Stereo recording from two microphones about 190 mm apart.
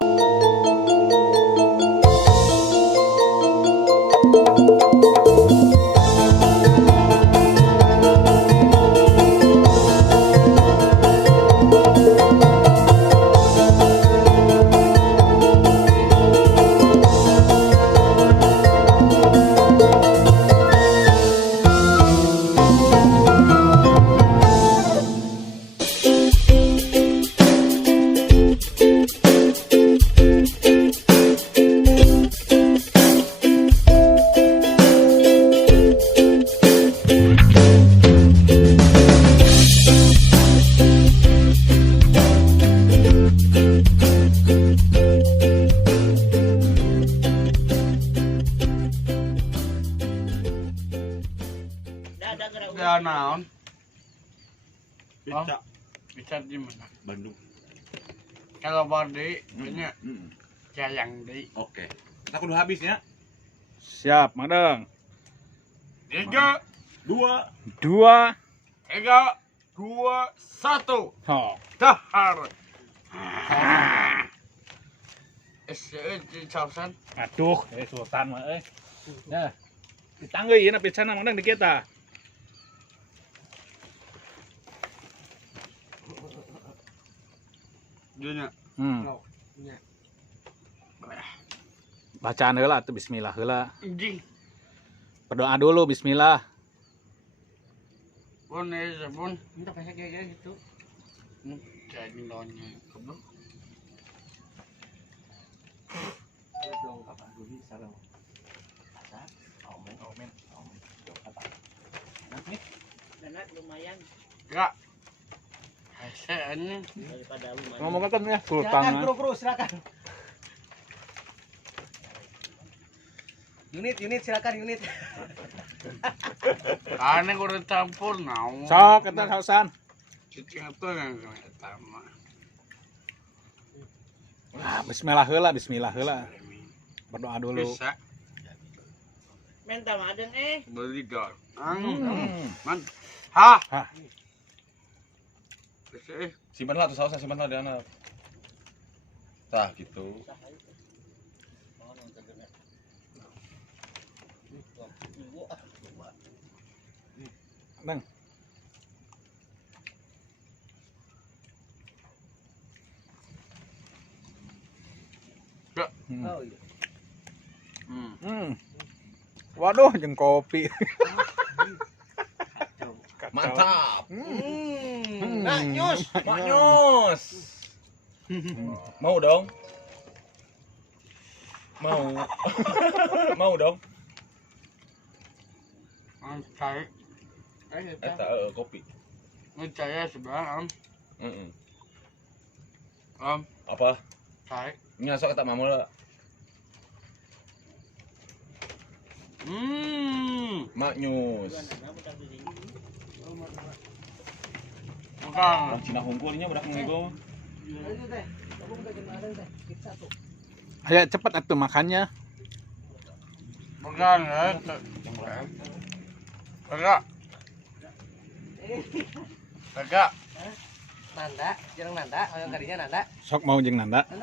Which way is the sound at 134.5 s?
20° right (ahead or behind).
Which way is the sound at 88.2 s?
Centre (ahead or behind).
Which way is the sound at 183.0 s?
45° left (ahead or behind).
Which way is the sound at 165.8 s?
Centre (ahead or behind).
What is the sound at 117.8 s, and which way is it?
Speech, 20° right (ahead or behind).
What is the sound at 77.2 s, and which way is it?
Speech, 60° right (ahead or behind).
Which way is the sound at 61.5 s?
55° left (ahead or behind).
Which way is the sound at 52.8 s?
5° right (ahead or behind).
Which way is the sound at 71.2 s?
30° right (ahead or behind).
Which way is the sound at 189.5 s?
Centre (ahead or behind).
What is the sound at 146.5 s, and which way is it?
A man's voice, 50° left (ahead or behind).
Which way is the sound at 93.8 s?
Centre (ahead or behind).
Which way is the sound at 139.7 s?
35° left (ahead or behind).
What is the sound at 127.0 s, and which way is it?
Speech, centre (ahead or behind).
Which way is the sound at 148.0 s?
20° right (ahead or behind).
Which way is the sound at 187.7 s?
60° left (ahead or behind).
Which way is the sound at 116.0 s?
5° right (ahead or behind).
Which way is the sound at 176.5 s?
50° left (ahead or behind).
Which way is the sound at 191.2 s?
50° left (ahead or behind).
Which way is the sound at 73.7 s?
10° right (ahead or behind).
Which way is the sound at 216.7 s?
5° left (ahead or behind).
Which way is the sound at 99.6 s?
60° left (ahead or behind).